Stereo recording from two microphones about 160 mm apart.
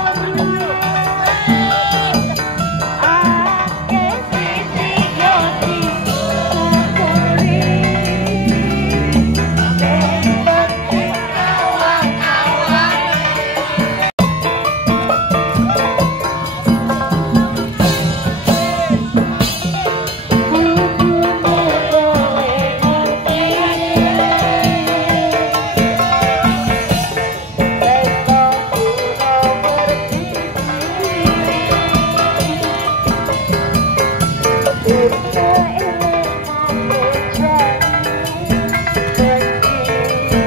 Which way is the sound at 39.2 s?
65° right (ahead or behind).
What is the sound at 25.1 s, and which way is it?
Music, 45° right (ahead or behind).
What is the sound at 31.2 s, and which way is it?
Music, 50° right (ahead or behind).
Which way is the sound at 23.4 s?
35° right (ahead or behind).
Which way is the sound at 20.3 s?
35° right (ahead or behind).